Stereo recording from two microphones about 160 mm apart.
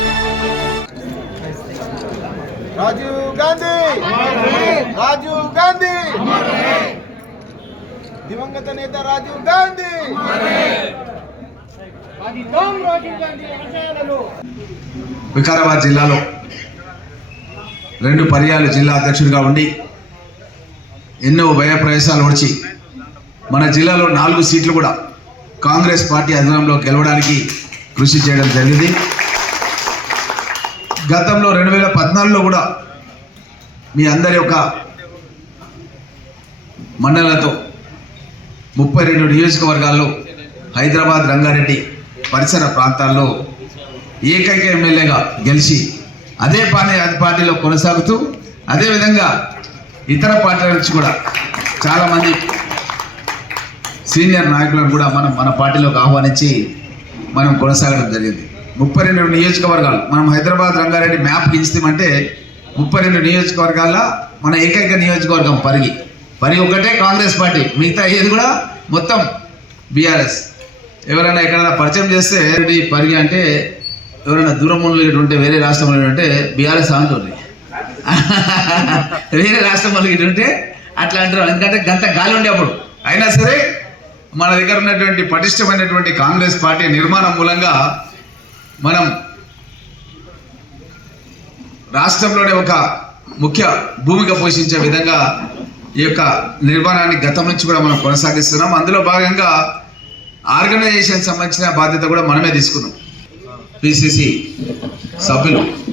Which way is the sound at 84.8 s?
5° left (ahead or behind).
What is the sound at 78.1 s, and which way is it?
A man's voice, centre (ahead or behind).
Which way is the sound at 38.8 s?
25° left (ahead or behind).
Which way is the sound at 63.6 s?
25° left (ahead or behind).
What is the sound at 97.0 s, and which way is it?
A man's voice, 5° left (ahead or behind).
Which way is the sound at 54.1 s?
25° left (ahead or behind).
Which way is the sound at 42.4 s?
25° left (ahead or behind).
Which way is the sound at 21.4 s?
25° left (ahead or behind).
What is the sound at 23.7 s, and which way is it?
A man's voice, 25° left (ahead or behind).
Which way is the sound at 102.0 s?
25° left (ahead or behind).